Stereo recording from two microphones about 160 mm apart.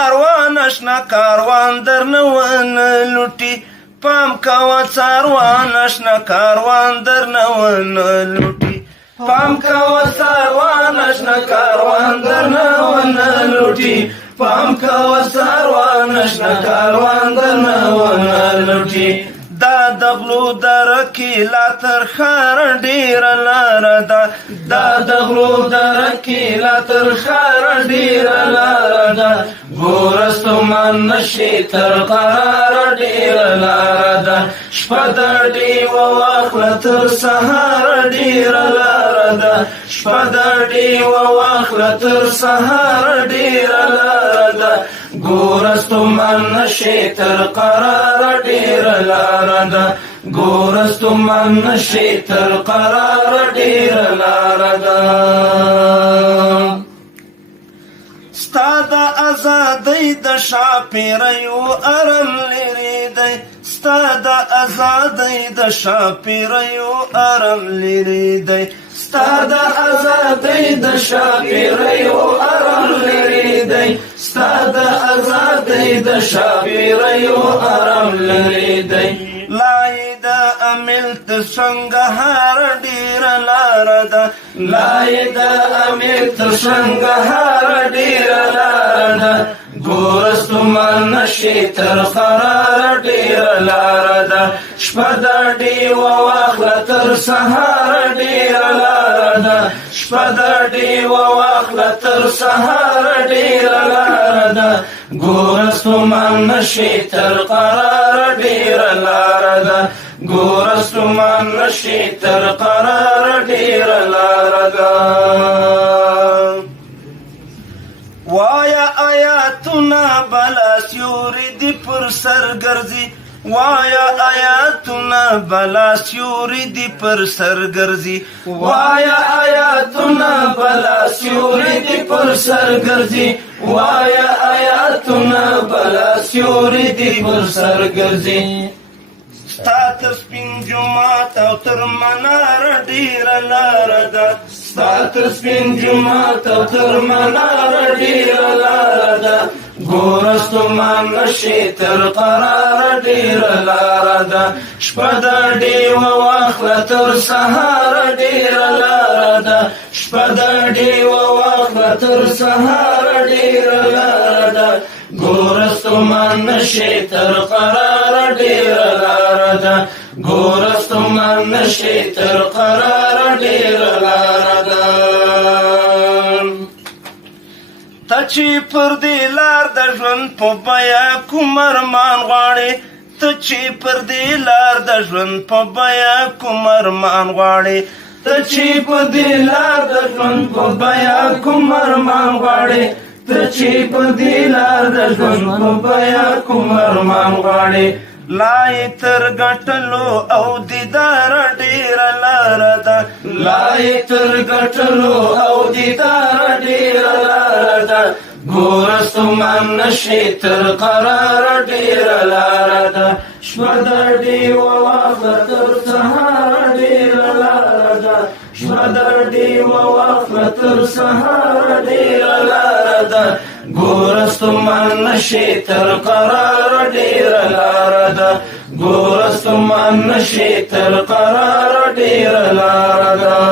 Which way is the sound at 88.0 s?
Centre (ahead or behind).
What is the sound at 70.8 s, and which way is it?
Music, 20° right (ahead or behind).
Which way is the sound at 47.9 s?
20° right (ahead or behind).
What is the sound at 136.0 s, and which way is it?
Speech, 20° right (ahead or behind).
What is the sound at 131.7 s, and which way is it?
A man's voice, 15° right (ahead or behind).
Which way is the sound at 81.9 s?
20° right (ahead or behind).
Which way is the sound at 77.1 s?
20° right (ahead or behind).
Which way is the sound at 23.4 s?
Centre (ahead or behind).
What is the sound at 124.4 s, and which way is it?
Mantra, centre (ahead or behind).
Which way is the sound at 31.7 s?
Centre (ahead or behind).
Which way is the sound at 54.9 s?
25° right (ahead or behind).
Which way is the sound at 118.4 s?
25° right (ahead or behind).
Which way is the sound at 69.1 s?
20° right (ahead or behind).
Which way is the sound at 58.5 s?
20° right (ahead or behind).